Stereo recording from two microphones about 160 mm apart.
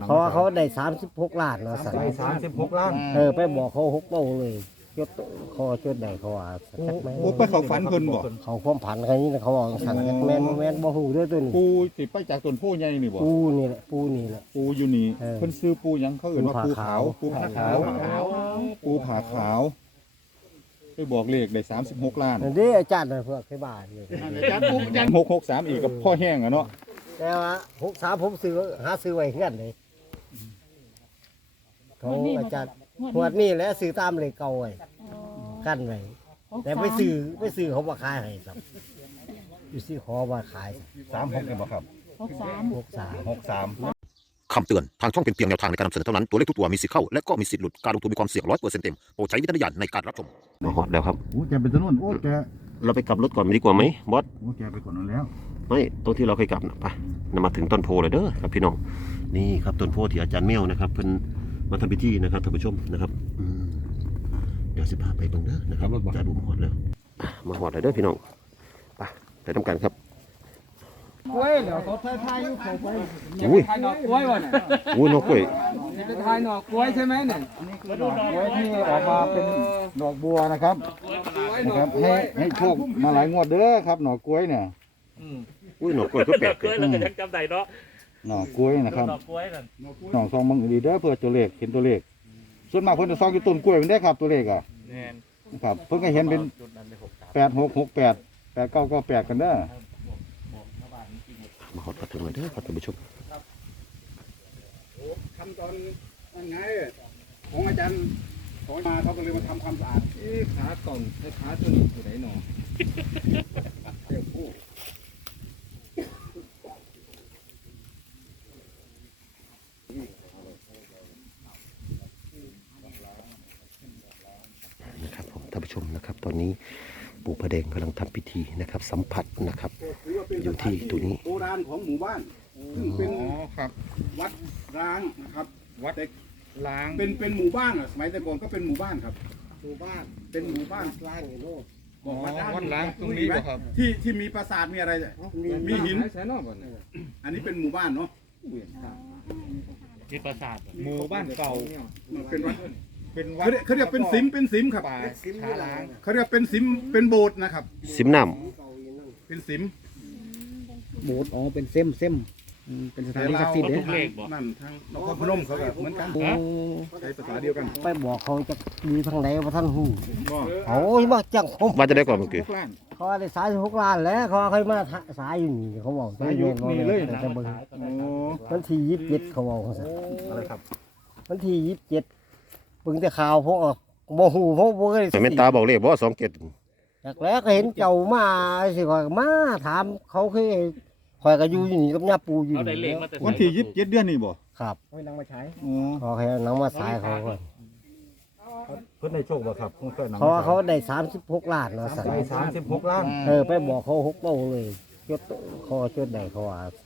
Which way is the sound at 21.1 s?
45° left (ahead or behind).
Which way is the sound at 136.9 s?
30° left (ahead or behind).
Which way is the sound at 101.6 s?
5° left (ahead or behind).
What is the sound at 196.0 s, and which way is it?
Speech, centre (ahead or behind).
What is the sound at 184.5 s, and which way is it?
Speech, 5° right (ahead or behind).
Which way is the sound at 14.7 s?
45° left (ahead or behind).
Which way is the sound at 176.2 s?
55° left (ahead or behind).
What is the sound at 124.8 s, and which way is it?
Wild animals, centre (ahead or behind).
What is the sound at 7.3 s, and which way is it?
Speech, 50° left (ahead or behind).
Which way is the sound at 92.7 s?
50° left (ahead or behind).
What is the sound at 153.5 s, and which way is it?
A man's voice, 30° left (ahead or behind).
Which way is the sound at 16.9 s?
45° left (ahead or behind).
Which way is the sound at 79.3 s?
70° left (ahead or behind).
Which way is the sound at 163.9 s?
55° right (ahead or behind).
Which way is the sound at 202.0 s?
45° left (ahead or behind).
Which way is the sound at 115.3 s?
50° right (ahead or behind).